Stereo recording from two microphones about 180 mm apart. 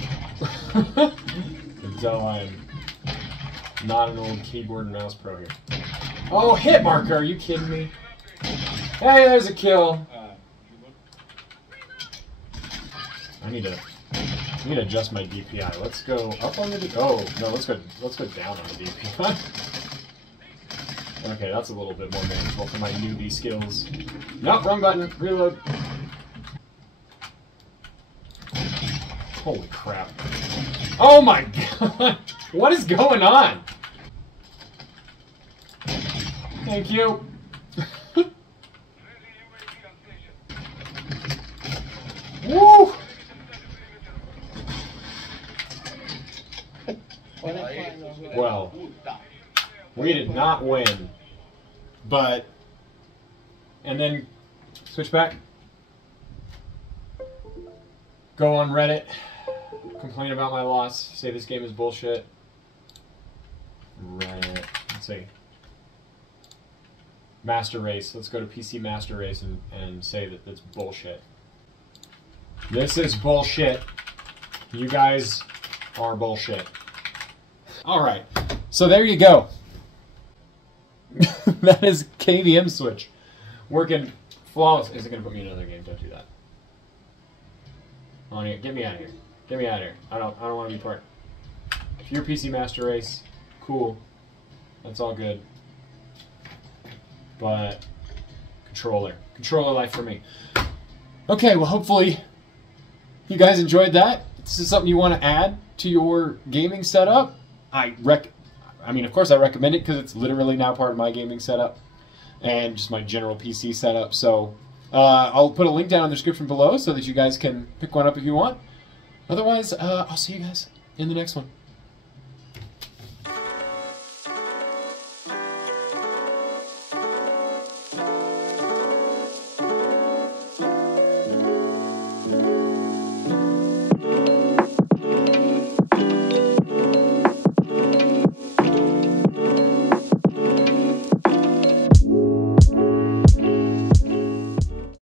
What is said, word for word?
So I'm not an old keyboard and mouse pro here. Oh, hit marker! Are you kidding me? Hey, there's a kill. I need to. I need to adjust my D P I. Let's go up on the D P I. Oh no, let's go. Let's go down on the D P I. Okay, that's a little bit more manageable for my newbie skills. Nope, wrong button. Reload. Holy crap! Oh my god! What is going on? Thank you. Woo! Well, we did not win, but, and then switch back, go on Reddit, complain about my loss, say this game is bullshit. Reddit, let's see, Master Race, let's go to P C Master Race and, and say that it's bullshit. This is bullshit. You guys are bullshit. Alright, so there you go. That is K V M Switch. Working flawless. Is it going to put me in another game? Don't do that. On here. Get me out of here. Get me out of here. I don't, I don't want to be part. If you're P C Master Race, cool. That's all good. But, controller. Controller life for me. Okay, well hopefully you guys enjoyed that. This is something you want to add to your gaming setup. I rec I mean, of course I recommend it because it's literally now part of my gaming setup and just my general P C setup. So uh, I'll put a link down in the description below so that you guys can pick one up if you want. Otherwise, uh, I'll see you guys in the next one.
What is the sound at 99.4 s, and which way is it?
Speech, 20° left (ahead or behind).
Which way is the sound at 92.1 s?
30° left (ahead or behind).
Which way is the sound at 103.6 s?
25° left (ahead or behind).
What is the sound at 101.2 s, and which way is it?
Speech, 25° left (ahead or behind).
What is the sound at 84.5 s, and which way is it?
Speech, 20° left (ahead or behind).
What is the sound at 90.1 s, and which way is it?
Speech, 30° left (ahead or behind).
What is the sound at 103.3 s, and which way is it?
Speech, 25° left (ahead or behind).